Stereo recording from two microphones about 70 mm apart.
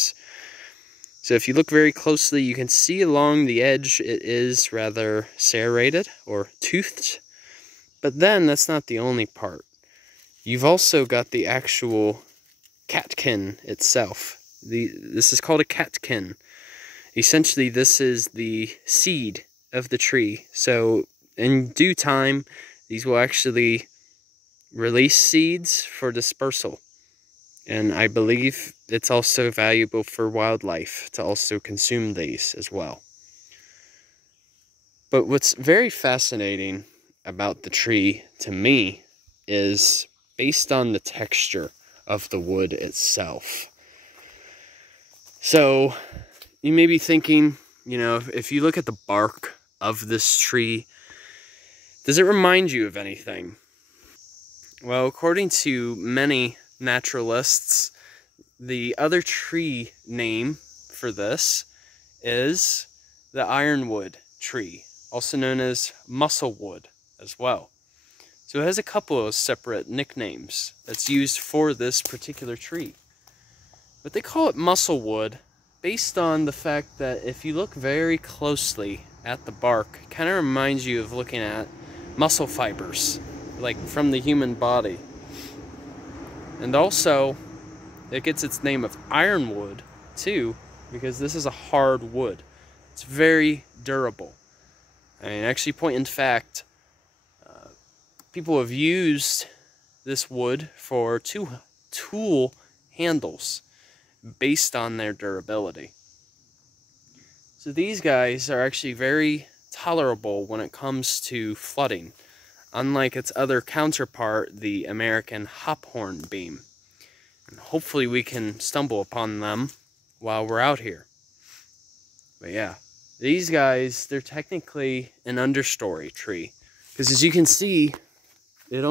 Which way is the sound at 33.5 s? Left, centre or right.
Right.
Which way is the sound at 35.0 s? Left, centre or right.
Right.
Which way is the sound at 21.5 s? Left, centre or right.
Right.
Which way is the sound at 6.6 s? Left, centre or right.
Centre.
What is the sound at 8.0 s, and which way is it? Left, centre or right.
Speech, right.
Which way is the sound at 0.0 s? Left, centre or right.
Centre.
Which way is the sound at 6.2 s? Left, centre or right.
Centre.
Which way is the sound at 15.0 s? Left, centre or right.
Right.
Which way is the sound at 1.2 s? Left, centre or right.
Centre.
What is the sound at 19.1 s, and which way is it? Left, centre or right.
Speech, right.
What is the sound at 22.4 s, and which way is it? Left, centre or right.
Speech, centre.